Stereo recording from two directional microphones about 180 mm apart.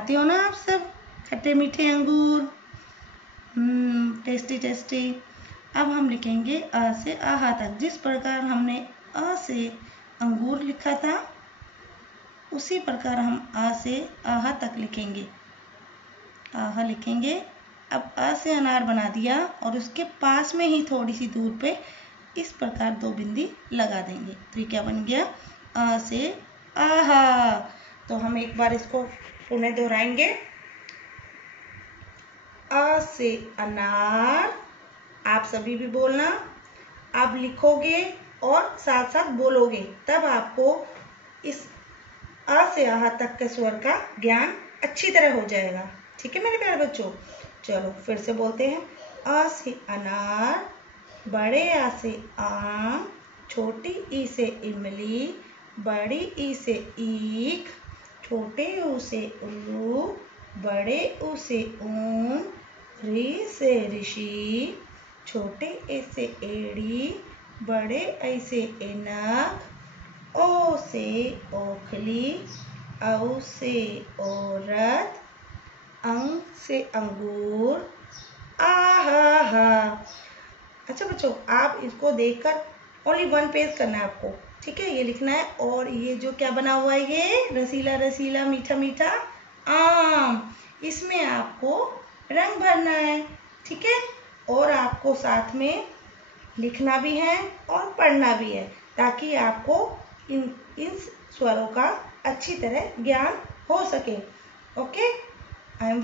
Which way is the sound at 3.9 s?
75° right (ahead or behind).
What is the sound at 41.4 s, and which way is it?
A woman's voice, 70° right (ahead or behind).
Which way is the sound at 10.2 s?
80° right.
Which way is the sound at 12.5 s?
80° right.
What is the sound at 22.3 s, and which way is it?
A woman's voice, 90° right.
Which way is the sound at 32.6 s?
50° right (ahead or behind).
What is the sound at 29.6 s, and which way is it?
A woman's voice, 50° right (ahead or behind).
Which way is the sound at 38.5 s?
60° right (ahead or behind).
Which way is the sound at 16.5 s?
90° right.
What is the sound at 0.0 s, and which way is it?
Speech, 75° right (ahead or behind).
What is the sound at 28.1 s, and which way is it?
A woman's voice, 65° right (ahead or behind).